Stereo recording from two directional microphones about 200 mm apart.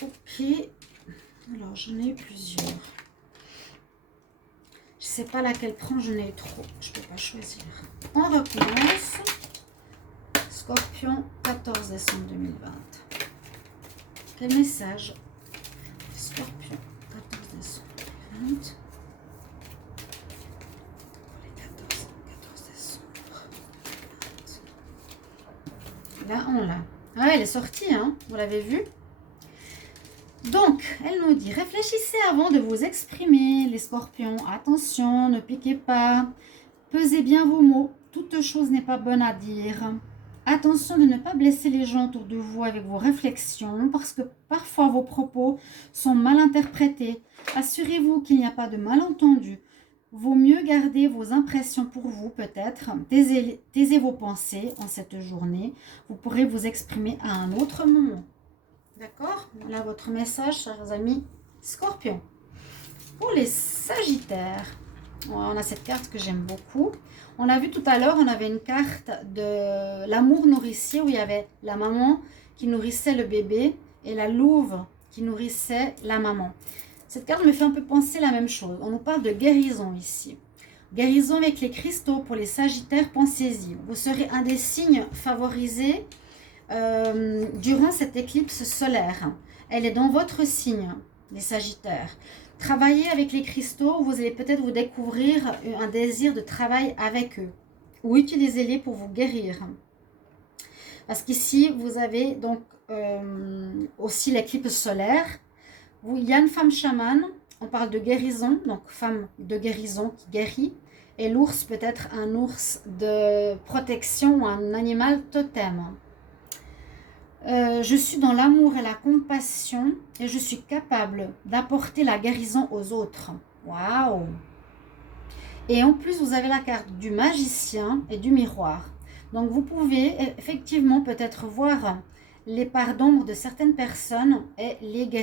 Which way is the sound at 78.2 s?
35° left (ahead or behind).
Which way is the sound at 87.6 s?
40° left (ahead or behind).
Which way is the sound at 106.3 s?
40° left (ahead or behind).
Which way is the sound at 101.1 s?
45° left (ahead or behind).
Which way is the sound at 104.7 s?
40° left (ahead or behind).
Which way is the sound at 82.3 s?
40° left (ahead or behind).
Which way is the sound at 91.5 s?
40° left (ahead or behind).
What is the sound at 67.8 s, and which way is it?
A woman's voice, 40° left (ahead or behind).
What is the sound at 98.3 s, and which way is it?
A woman's voice, 45° left (ahead or behind).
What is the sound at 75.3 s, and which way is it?
A woman's voice, 40° left (ahead or behind).